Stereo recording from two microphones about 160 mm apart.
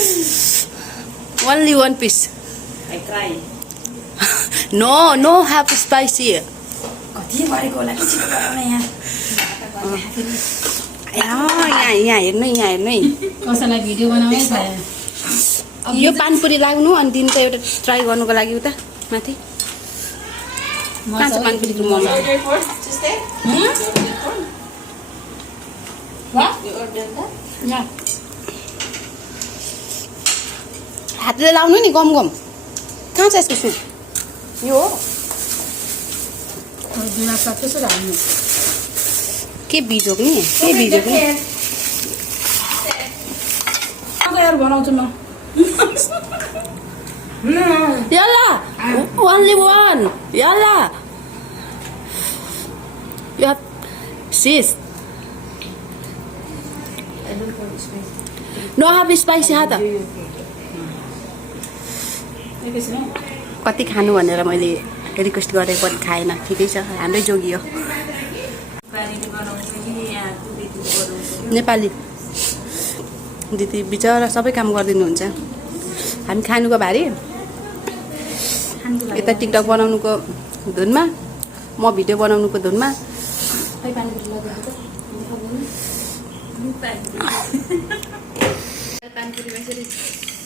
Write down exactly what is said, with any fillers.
Only one piece. I try. No, no half spicy. कति बढेको होला कि छिटो बनाउन यहाँ. यहाँ यहाँ यहाँ हेर्नु यहाँ हेर्नु कसैलाई भिडियो बनाउनै छ. यो पानीपुरी लाग्नु अनि दिन त एउटा ट्राई गर्नुको लागि उता माथि. काँचो पानीपुरीको मोमो. हातले लाउनु नि गम गम. कहाँ छ यसको सुप? यो हो. बिना सक्छ हाल्नु. के बिजोक नि के बिजोक नि यार बनाउँछु म. Yalla only one. Yalla you have sis. I don't want spicy. No have spicy ha त. कति खानु भनेर मैले रिक्वेस्ट गरे पनि खाएन. ठिकै छ हाम्रै जोगी हो. नेपाली दिदी बिचरा सबै काम गरिदिनुहुन्छ. हामी खानुको भारी यता टिकटक बनाउनुको धुनमा म भिडियो बनाउनुको धुनमा.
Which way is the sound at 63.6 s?
10° right (ahead or behind).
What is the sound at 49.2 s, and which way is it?
A woman's voice, 30° right (ahead or behind).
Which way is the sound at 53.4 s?
25° right (ahead or behind).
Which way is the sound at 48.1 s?
25° right (ahead or behind).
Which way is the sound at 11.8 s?
10° left (ahead or behind).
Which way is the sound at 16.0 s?
40° left (ahead or behind).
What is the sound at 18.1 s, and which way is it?
A woman's voice, 25° left (ahead or behind).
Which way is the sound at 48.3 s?
35° right (ahead or behind).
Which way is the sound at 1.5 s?
Centre (ahead or behind).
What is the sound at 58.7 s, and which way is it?
A woman's voice, 30° right (ahead or behind).